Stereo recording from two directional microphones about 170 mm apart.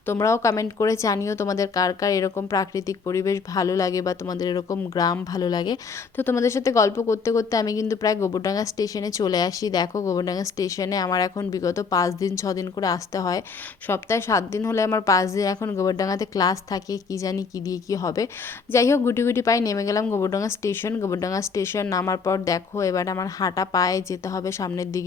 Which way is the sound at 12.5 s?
20° left (ahead or behind).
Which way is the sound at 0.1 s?
15° left (ahead or behind).